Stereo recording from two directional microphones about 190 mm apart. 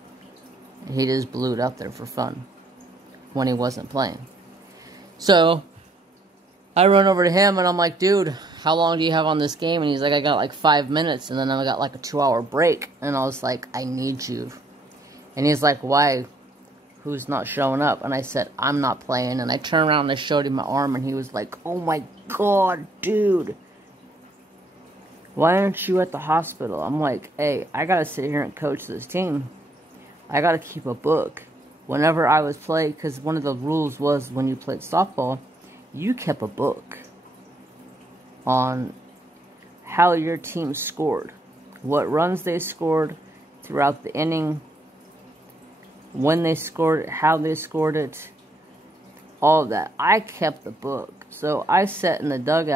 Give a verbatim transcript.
He just blew it out there for fun when he wasn't playing. So I run over to him and I'm like, dude, how long do you have on this game? And he's like, I got like five minutes and then I got like a two hour break. And I was like, I need you. And he's like, why? Who's not showing up? And I said, I'm not playing. And I turned around and I showed him my arm and he was like, oh my god, dude. Why aren't you at the hospital? I'm like, hey, I gotta sit here and coach this team. I gotta keep a book. Whenever I was playing, because one of the rules was when you played softball, you kept a book on how your team scored, what runs they scored throughout the inning, when they scored it, how they scored it, all of that. I kept the book. So I sat in the dugout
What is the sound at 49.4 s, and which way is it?
Speech, 15° right (ahead or behind).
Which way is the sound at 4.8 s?
20° right (ahead or behind).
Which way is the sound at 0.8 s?
20° right (ahead or behind).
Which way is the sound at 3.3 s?
20° right (ahead or behind).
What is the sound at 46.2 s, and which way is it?
Speech, 15° right (ahead or behind).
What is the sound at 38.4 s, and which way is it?
Speech, 15° right (ahead or behind).